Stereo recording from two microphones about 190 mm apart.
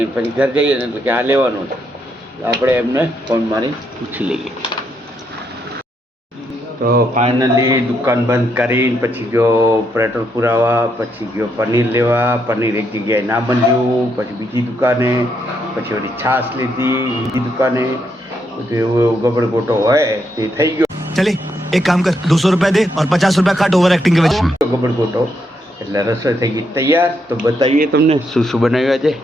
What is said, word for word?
પછી ઘર જઈએ ને પછી આ લેવાનું છે, આપણે એમને ફોન મારી પૂછી લઈએ. તો ફાઇનલી દુકાન બંધ કરીને પછી ગયો પેટ્રોલ પુરાવા, પછી ગયો પનીર લેવા. પનીર એક જગ્યાએ ના બન્યું, પછી બીજી દુકાને, પછી ઓલી છાશ લીધી બીજી દુકાને. બધું એવું એવું ગબડ ગોટો હોય તે થઈ ગયો. ચલે એક કામ કર, દોસો રૂપિયા દે और પચાસ રૂપિયા કાટ ઓવર એક્ટિંગ કે વચ્ચે. ગબડ ગોટો એટલે રસોઈ થઈ ગઈ તૈયાર. તો બતાવીએ તમને શું શું બનાવ્યા છે.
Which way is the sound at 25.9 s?
15° right (ahead or behind).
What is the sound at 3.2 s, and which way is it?
Speech, 25° right (ahead or behind).